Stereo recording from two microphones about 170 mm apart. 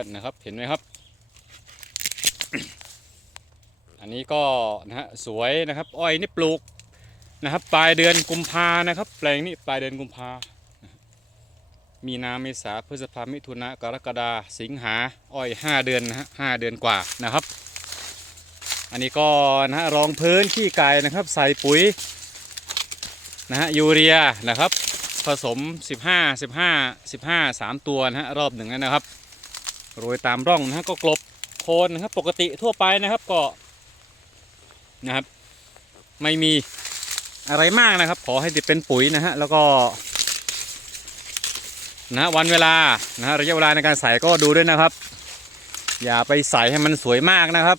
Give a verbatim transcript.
นะครับเห็นไหมครับอันนี้ก็นะฮะสวยนะครับอ้อยนี่ปลูกนะครับปลายเดือนกุมภานะครับแปลงนี้ปลายเดือนกุมภามีนาเมษาพฤษภามิถุนากรกฎาสิงหาอ้อยห้าเดือนนะฮะห้าเดือนกว่านะครับอันนี้ก็นะฮะรองพื้นขี้ไก่นะครับใส่ปุ๋ยนะฮะยูเรียนะครับผสมสิบห้า สิบห้า สิบห้า สามตัวนะฮะรอบหนึ่งนะครับโรยตามร่องนะฮะก็กลบโคนนะครับปกติทั่วไปนะครับก็นะครับไม่มีอะไรมากนะครับขอให้ติดเป็นปุ๋ยนะฮะแล้วก็นะวันเวลานะฮะระยะเวลาในการใส่ก็ดูด้วยนะครับอย่าไปใส่ให้มันสวยมากนะครับ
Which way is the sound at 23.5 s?
10° right (ahead or behind).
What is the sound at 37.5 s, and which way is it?
Speech, 20° right (ahead or behind).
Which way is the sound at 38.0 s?
5° right (ahead or behind).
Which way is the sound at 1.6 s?
55° right (ahead or behind).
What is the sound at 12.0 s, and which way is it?
Speech, 5° right (ahead or behind).